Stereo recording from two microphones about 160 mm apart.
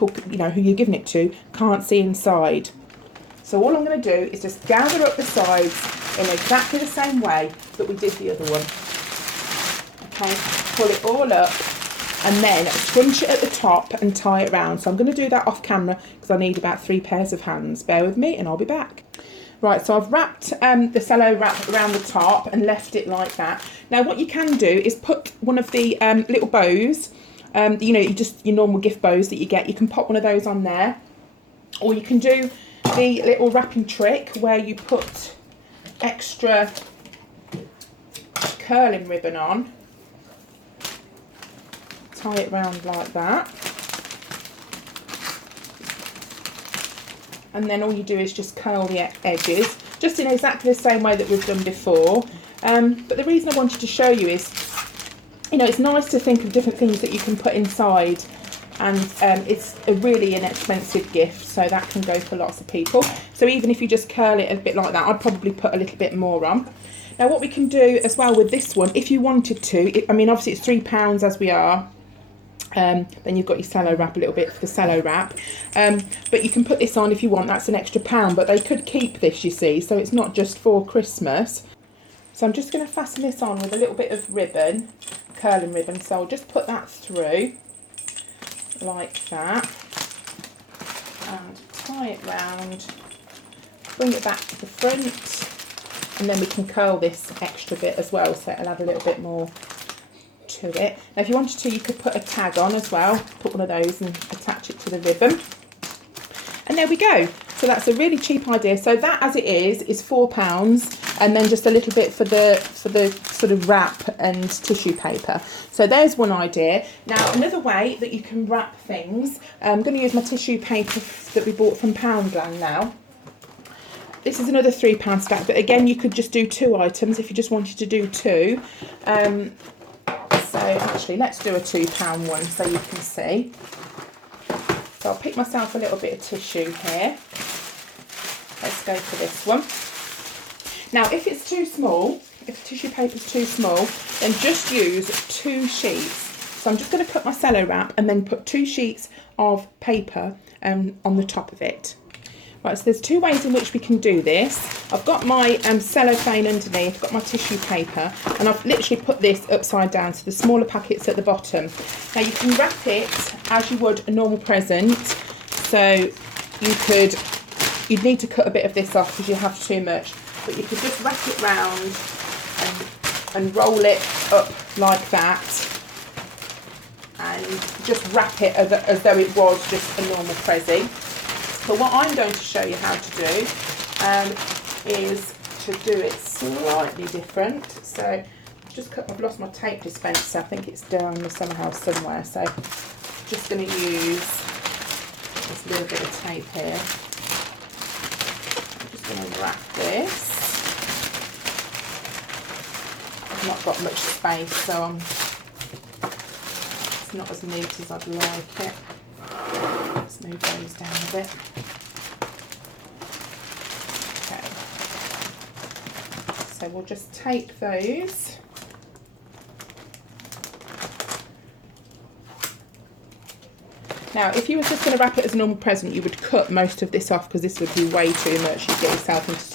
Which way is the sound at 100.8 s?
45° left (ahead or behind).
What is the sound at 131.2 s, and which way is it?
Speech, 25° left (ahead or behind).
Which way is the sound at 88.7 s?
45° left (ahead or behind).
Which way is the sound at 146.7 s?
45° left (ahead or behind).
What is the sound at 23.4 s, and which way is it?
Speech, 50° left (ahead or behind).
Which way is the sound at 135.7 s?
35° left (ahead or behind).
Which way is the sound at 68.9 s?
45° left (ahead or behind).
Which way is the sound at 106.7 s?
50° left (ahead or behind).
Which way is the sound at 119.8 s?
25° left (ahead or behind).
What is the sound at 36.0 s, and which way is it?
Speech, 45° left (ahead or behind).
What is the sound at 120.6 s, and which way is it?
Speech, 50° left (ahead or behind).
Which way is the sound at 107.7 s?
40° left (ahead or behind).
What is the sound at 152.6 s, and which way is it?
A woman's voice, 40° left (ahead or behind).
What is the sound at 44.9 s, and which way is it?
Crumpling, centre (ahead or behind).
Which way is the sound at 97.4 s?
40° left (ahead or behind).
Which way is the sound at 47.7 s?
45° left (ahead or behind).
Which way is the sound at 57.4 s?
45° left (ahead or behind).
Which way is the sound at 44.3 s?
5° right (ahead or behind).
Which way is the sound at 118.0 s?
55° left (ahead or behind).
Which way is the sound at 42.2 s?
35° left (ahead or behind).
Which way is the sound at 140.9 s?
50° left (ahead or behind).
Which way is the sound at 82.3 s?
45° left (ahead or behind).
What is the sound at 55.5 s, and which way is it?
Speech, 40° left (ahead or behind).